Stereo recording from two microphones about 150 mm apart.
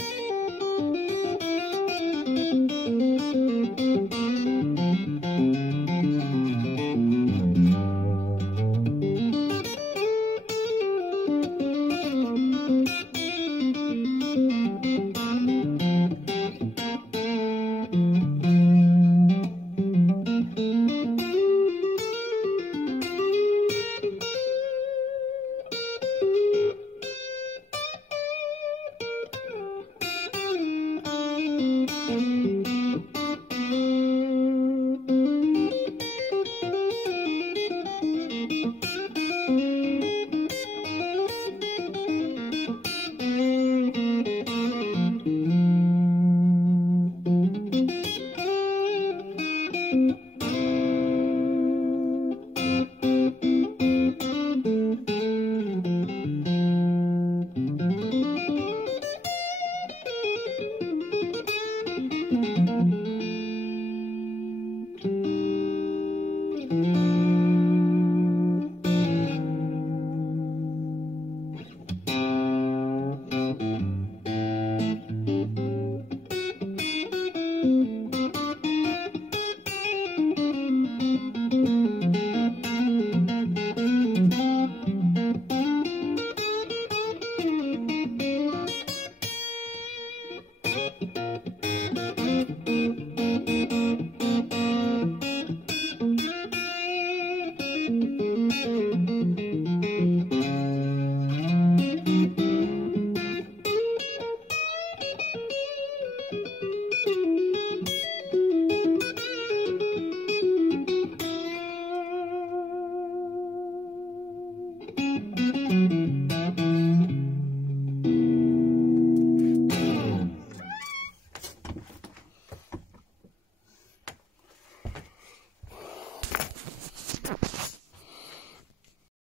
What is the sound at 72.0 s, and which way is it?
Music, 45° left (ahead or behind).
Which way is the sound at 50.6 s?
50° left (ahead or behind).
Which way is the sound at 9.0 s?
45° left (ahead or behind).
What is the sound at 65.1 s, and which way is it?
Music, 45° left (ahead or behind).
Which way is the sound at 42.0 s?
45° left (ahead or behind).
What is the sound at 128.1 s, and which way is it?
Snort, 10° right (ahead or behind).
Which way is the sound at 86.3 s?
45° left (ahead or behind).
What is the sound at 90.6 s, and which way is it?
Music, 50° left (ahead or behind).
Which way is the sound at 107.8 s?
45° left (ahead or behind).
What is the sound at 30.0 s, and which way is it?
Music, 45° left (ahead or behind).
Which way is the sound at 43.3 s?
50° left (ahead or behind).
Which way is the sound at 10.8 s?
50° left (ahead or behind).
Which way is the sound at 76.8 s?
50° left (ahead or behind).